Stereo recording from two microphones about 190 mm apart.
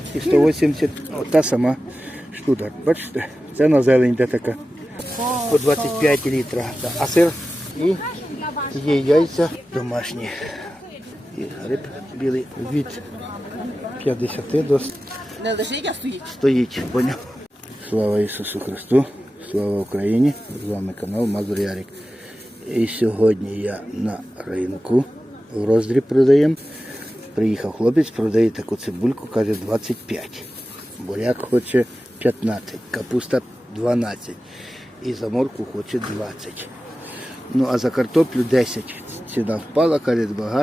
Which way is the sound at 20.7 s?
10° left (ahead or behind).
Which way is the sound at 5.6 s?
5° left (ahead or behind).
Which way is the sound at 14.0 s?
10° left (ahead or behind).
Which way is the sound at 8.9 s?
5° left (ahead or behind).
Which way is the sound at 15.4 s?
65° right (ahead or behind).